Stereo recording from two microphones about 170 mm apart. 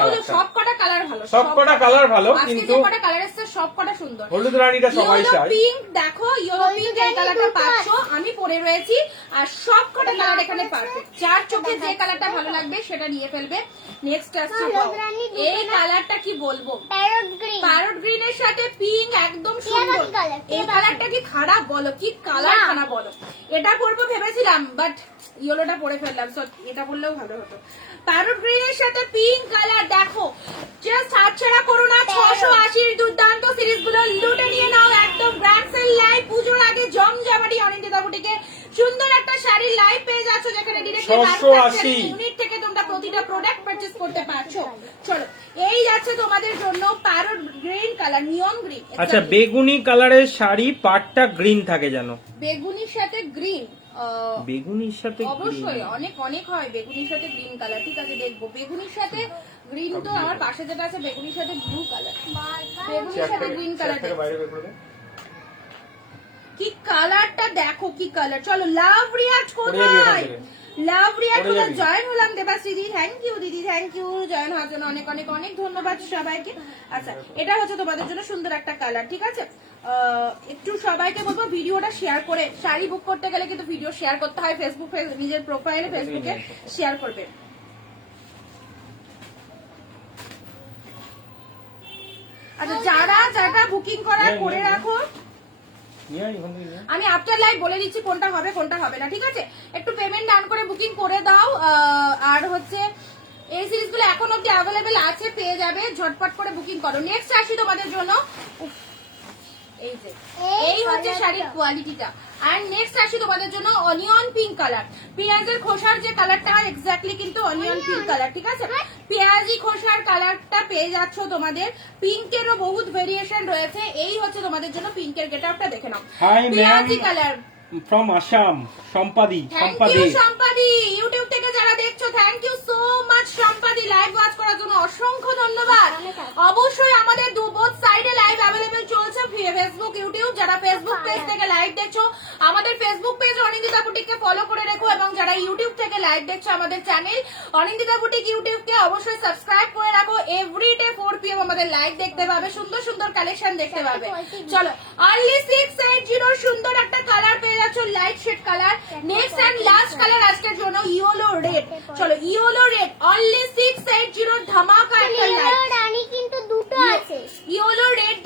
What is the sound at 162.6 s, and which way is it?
A woman's voice, 25° left (ahead or behind).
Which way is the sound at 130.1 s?
25° left (ahead or behind).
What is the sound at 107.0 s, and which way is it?
A woman's voice, 25° left (ahead or behind).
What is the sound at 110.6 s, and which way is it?
A woman's voice, 20° left (ahead or behind).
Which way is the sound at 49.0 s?
30° left (ahead or behind).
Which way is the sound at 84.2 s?
25° left (ahead or behind).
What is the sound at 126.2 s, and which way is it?
A woman's voice, 55° right (ahead or behind).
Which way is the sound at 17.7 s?
25° left (ahead or behind).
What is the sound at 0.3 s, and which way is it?
A woman's voice, 25° left (ahead or behind).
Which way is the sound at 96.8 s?
20° left (ahead or behind).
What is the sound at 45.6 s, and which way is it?
A woman's voice, 25° left (ahead or behind).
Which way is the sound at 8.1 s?
25° left (ahead or behind).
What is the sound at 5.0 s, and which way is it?
A woman's voice, 20° left (ahead or behind).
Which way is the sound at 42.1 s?
25° left (ahead or behind).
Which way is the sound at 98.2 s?
25° left (ahead or behind).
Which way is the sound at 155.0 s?
30° left (ahead or behind).